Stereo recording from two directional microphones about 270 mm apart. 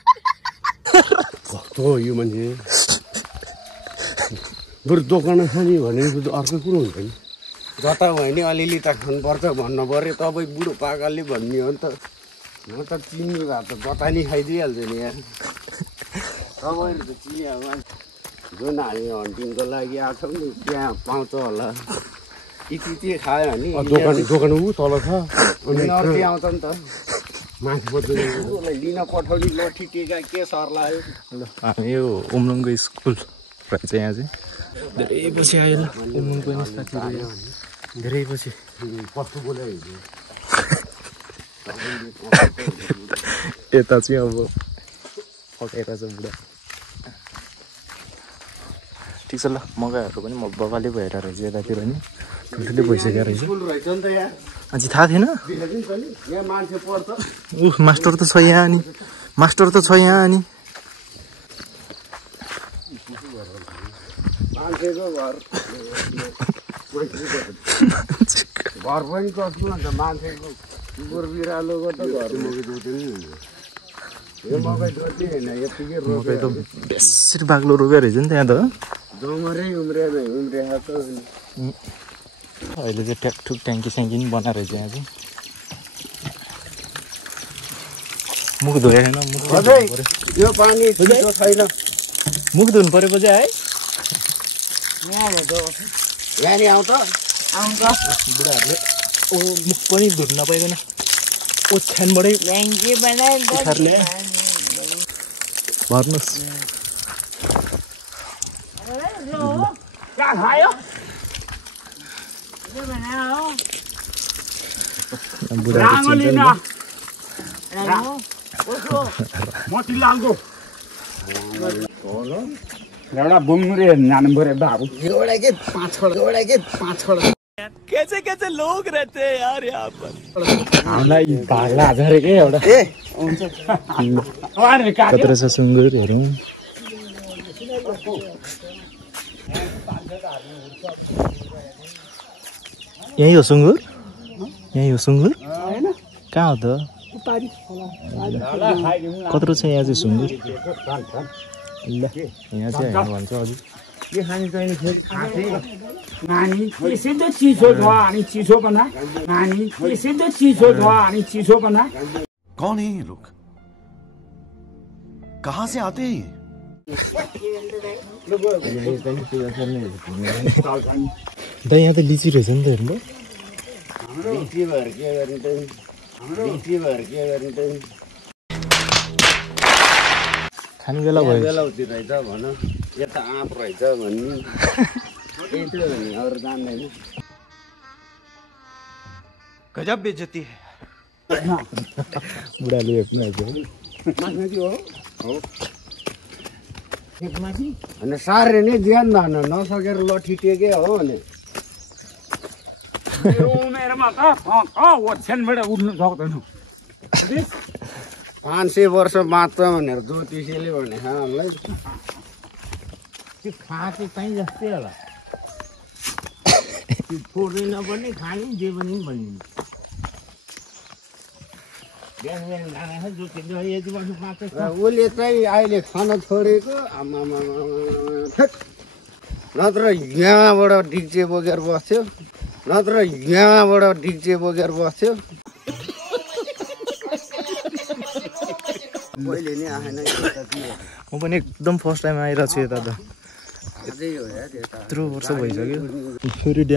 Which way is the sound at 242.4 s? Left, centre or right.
Centre.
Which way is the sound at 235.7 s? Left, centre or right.
Centre.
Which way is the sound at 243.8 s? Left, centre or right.
Centre.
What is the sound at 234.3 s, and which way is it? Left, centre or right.
Speech, right.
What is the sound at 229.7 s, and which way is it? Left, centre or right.
Speech, right.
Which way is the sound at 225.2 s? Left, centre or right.
Centre.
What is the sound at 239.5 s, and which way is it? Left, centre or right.
Speech, centre.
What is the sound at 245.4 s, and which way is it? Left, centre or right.
Speech, centre.